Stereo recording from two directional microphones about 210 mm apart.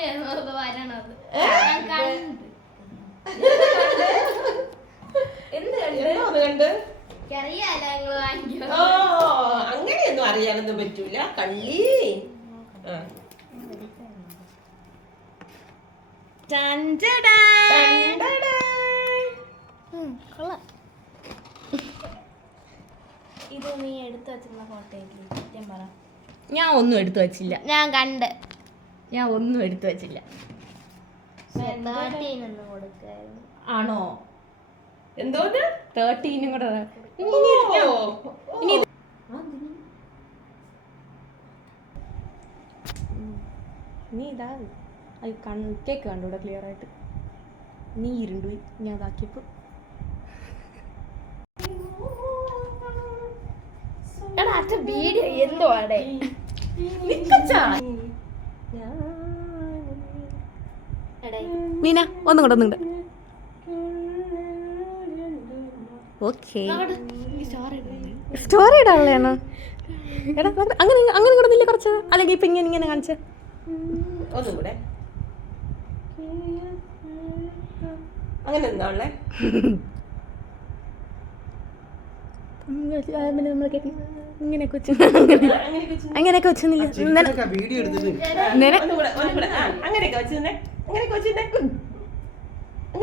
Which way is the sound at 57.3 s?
20° right (ahead or behind).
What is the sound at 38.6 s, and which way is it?
Speech, 20° right (ahead or behind).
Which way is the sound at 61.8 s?
30° left (ahead or behind).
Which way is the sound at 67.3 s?
35° right (ahead or behind).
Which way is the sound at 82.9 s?
15° right (ahead or behind).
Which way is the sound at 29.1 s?
50° right (ahead or behind).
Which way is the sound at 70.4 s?
15° left (ahead or behind).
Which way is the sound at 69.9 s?
35° right (ahead or behind).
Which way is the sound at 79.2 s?
5° right (ahead or behind).